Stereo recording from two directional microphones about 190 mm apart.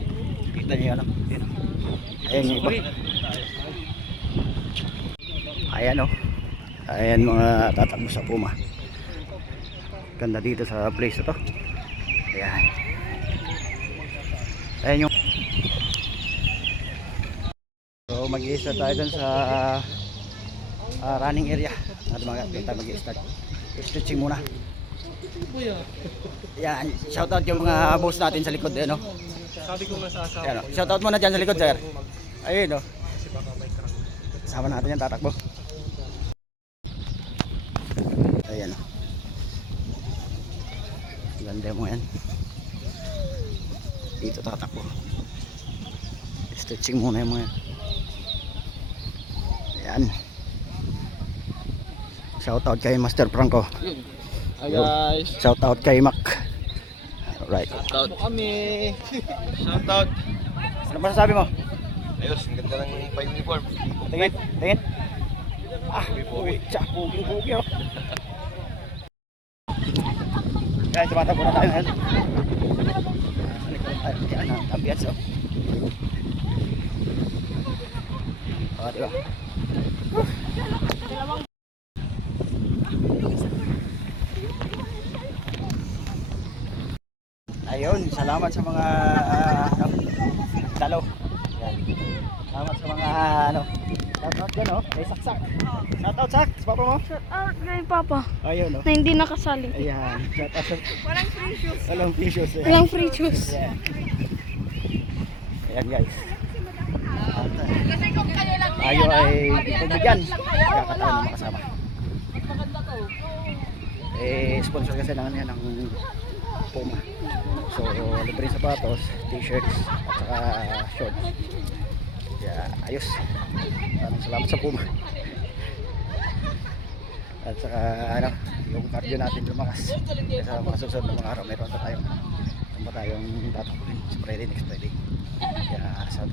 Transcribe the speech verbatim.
Kita niyo ano. Ayan yung iba. Ayan o. Ayan mga tatakbo sa puma. Ganda dito sa place na to. Ayan. Ayan yung. So mag-i-start tayo dun sa uh, running area. At mga tayo mag-i-start. Stretching muna. Ayan. Shoutout yung mga boss natin sa likod. Ayan o. Sabi ko nga sa asawa. Ayan o. Shoutout muna dyan sa likod sir. Ayun o. Kasama natin yung tatakbo. Ayan o. Ganda mo yan. Dito tatakbo. Stretching muna yung mga yan. Ayan. Shoutout kay Master Franco. Hi guys. Shoutout kay Mac. Alright. Shoutout kami. Shoutout. Ano masasabi mo? Ayos, ang ganda ng pa-uniform. Tingin, tingin. Ah, pugi, tsa, pugi, pugi oh. Guys, tumatakbo na tayo ngayon. Yan ang ambience oh. Oh, diba? Ayun, salamat sa mga uh, dalo. Yan. Salamat sa mga ano. Shoutout dyan oh, kay Saksak. Shoutout Sak, sa papa mo? Shoutout kay papa. Ayun oh. Na hindi nakasali. Ayan, shoutout. Walang free shoes. Walang free shoes. Ayan. Walang free shoes. Ayan, ayan guys. Kasi kung kayo lang tayo ay pagbigyan. Kakataon na makasama. Eh, sponsor kasi naman yan ng Puma. So, libre sapatos, t-shirts, at saka shorts. Yeah, ayos. Maraming salamat sa Puma. At saka, ano, yung cardio natin lumakas. Kaya sa mga susunod na mga araw, meron pa tayong, meron pa tayong tatakbo din sa Friday, next Friday. Kaya, sa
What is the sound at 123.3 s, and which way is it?
Speech, 45° left (ahead or behind).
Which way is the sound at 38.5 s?
20° left (ahead or behind).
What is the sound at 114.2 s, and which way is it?
Speech, 5° left (ahead or behind).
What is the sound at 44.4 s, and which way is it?
Speech, centre (ahead or behind).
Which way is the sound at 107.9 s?
55° left (ahead or behind).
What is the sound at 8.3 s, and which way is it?
Speech, 15° left (ahead or behind).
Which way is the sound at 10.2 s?
15° left (ahead or behind).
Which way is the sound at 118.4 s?
20° left (ahead or behind).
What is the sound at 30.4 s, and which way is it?
Speech, 5° left (ahead or behind).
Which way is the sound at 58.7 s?
40° right (ahead or behind).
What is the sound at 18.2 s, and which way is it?
Speech, 5° left (ahead or behind).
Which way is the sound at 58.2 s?
20° right (ahead or behind).